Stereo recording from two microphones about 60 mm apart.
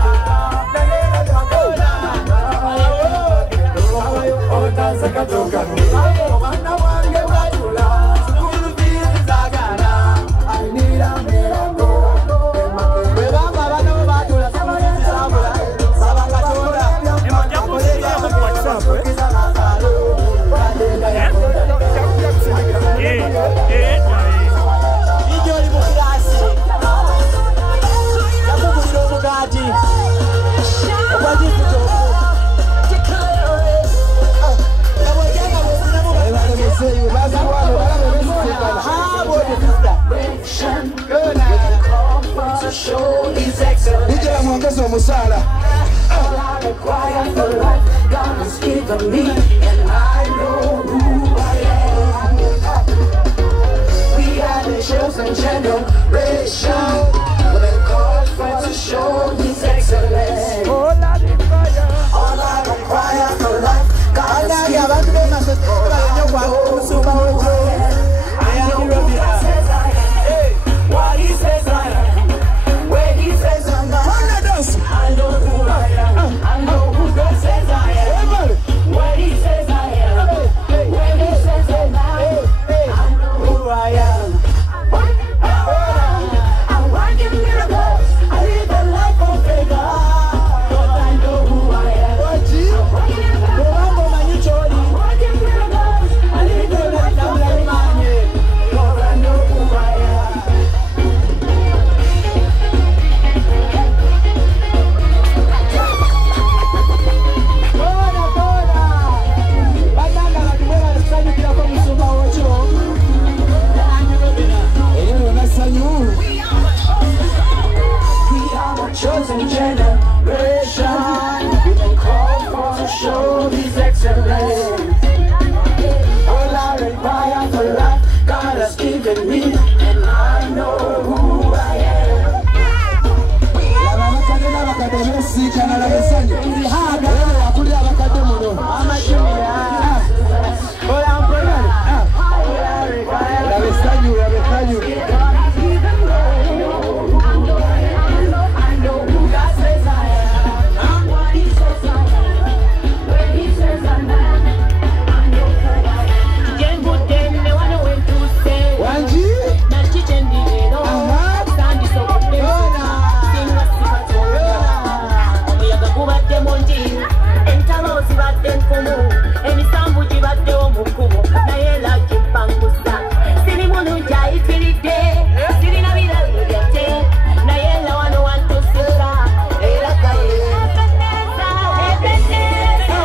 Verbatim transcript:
Musala. All I require for life, God has given me, and I know who I am. We are the chosen generation, when called for to show His excellence. All I require, all I require for life, God has given me, and I know who I am. I know who He says I am. What He says I am, where He says I'm not. I know who I am. I know who God says I am. Where He says I am. Where He says I am. I know who I am. I'm working miracles. I live a life of faith. But I know who I am. I'm working miracles. I'm working miracles. I live a life of faith. But I know who I am. Chosen generation, we've been called for to show His excellence. All I require for life, God has given me, and I know who I am.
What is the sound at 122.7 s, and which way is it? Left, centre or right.
Music, right.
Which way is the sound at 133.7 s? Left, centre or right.
Right.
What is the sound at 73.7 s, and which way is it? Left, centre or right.
Music, right.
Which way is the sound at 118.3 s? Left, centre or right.
Right.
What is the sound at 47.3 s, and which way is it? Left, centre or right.
Music, right.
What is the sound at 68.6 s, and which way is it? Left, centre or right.
Music, right.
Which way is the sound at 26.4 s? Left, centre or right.
Right.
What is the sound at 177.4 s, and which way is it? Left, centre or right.
Music, right.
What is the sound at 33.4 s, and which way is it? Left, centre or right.
Music, right.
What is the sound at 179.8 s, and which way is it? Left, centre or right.
Music, centre.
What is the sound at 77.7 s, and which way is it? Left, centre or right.
Music, centre.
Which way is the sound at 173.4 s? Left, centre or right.
Centre.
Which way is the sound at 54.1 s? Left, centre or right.
Centre.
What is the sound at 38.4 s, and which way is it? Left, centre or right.
Chatter, right.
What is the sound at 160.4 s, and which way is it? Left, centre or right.
Music, centre.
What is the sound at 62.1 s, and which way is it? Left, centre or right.
Music, right.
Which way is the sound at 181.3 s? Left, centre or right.
Right.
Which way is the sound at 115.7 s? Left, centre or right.
Right.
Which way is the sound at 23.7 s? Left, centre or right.
Centre.